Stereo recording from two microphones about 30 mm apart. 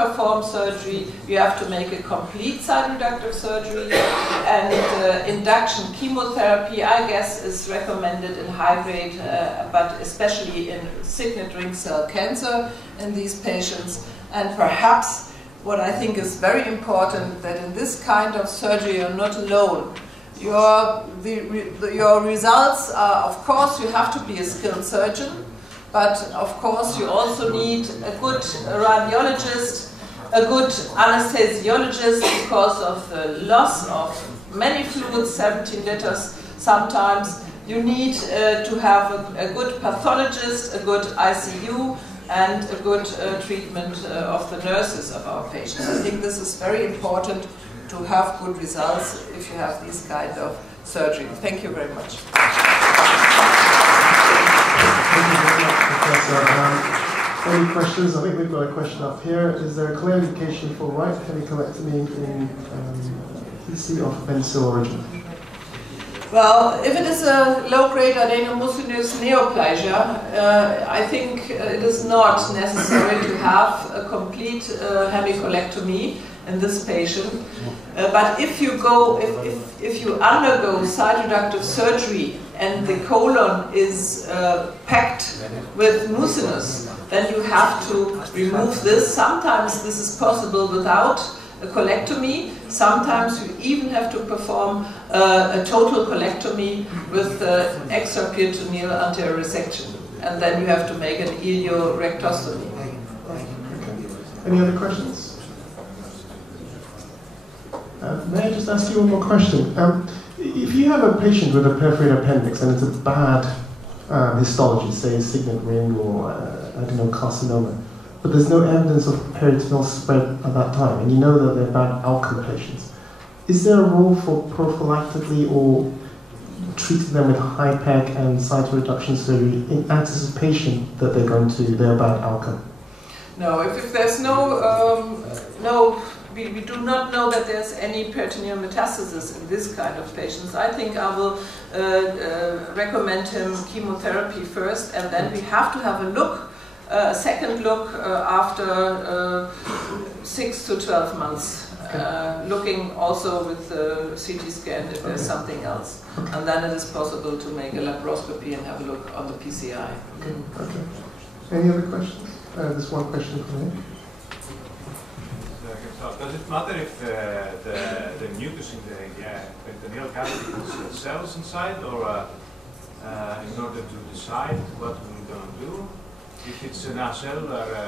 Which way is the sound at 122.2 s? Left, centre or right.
Centre.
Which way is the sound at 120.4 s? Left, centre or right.
Right.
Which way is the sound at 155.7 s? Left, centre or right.
Centre.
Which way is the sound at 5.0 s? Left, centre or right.
Centre.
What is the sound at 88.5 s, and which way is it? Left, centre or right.
Speech, right.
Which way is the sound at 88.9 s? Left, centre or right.
Centre.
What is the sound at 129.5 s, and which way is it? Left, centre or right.
A man's voice, right.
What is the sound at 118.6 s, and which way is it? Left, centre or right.
A man's voice, right.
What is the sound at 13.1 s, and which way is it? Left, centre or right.
A woman's voice, right.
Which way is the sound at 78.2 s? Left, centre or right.
Centre.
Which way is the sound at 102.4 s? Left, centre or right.
Centre.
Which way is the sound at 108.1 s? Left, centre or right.
Right.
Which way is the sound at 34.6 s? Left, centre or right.
Right.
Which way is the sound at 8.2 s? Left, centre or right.
Right.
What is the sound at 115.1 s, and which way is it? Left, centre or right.
A man's voice, right.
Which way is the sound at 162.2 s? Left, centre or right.
Right.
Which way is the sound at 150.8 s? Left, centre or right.
Centre.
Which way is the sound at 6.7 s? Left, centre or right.
Right.